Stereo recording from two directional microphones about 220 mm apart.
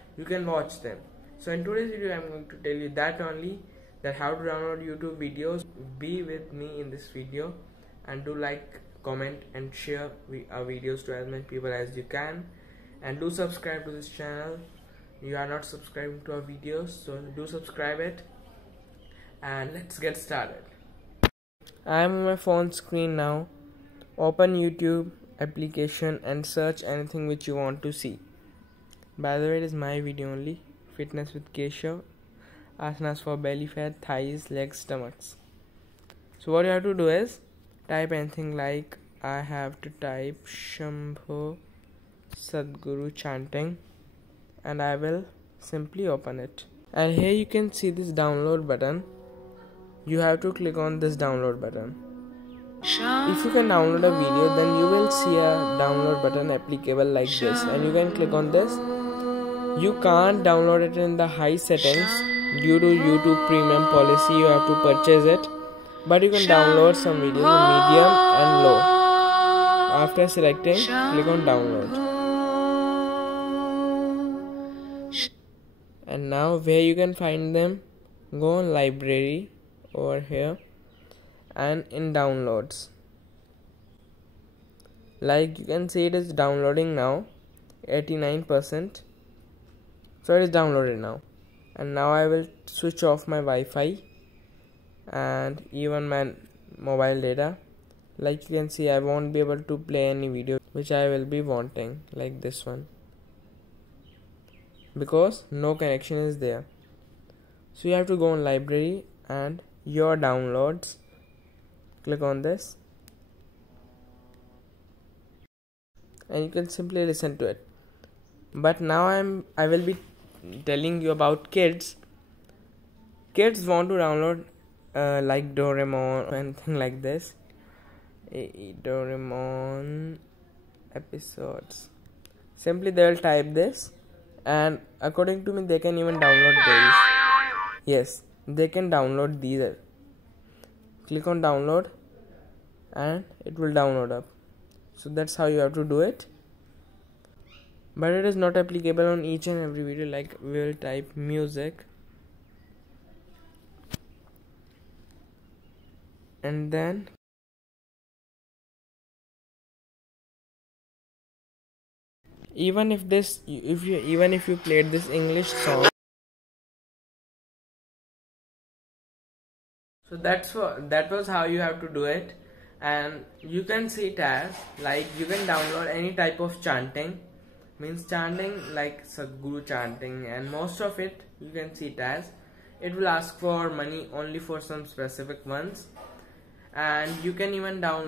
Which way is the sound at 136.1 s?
Centre (ahead or behind).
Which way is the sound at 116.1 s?
15° left (ahead or behind).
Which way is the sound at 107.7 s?
25° left (ahead or behind).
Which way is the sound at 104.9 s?
20° left (ahead or behind).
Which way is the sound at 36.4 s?
5° left (ahead or behind).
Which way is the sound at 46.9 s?
20° left (ahead or behind).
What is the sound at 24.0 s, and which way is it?
Speech, 15° left (ahead or behind).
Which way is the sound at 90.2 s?
15° left (ahead or behind).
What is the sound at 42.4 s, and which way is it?
Speech, 5° left (ahead or behind).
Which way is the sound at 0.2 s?
10° left (ahead or behind).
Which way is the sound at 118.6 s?
15° left (ahead or behind).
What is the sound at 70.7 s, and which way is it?
Music, 5° right (ahead or behind).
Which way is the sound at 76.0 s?
25° left (ahead or behind).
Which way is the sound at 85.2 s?
15° left (ahead or behind).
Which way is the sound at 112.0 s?
10° left (ahead or behind).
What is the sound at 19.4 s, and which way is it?
A man's voice, 10° left (ahead or behind).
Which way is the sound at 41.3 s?
5° right (ahead or behind).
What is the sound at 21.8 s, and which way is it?
A man's voice, 20° left (ahead or behind).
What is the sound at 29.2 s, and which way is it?
Speech, 15° left (ahead or behind).